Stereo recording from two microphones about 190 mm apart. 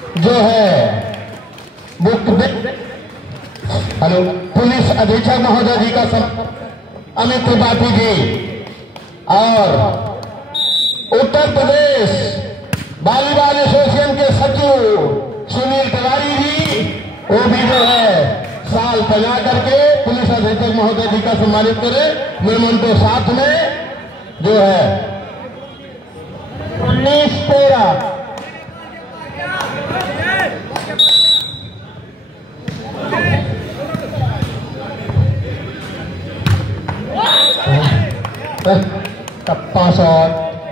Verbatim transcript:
जो है hello police अधीक्षक महोदय जी का सब अमित त्रिपाठी जी और उत्तर प्रदेश वॉलीबॉल एसोसिएशन के सचिव सुनील तिवारी जी, वो भी जो है साल सजा करके पुलिस अधीक्षक महोदय जी का सम्मानित करें। मेहमान के साथ में जो है उन्नीस तेरह पास और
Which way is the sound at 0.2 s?
25° left (ahead or behind).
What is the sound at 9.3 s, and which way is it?
Speech, 25° left (ahead or behind).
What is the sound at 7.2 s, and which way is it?
Speech, 25° left (ahead or behind).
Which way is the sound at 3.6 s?
25° left (ahead or behind).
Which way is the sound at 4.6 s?
25° left (ahead or behind).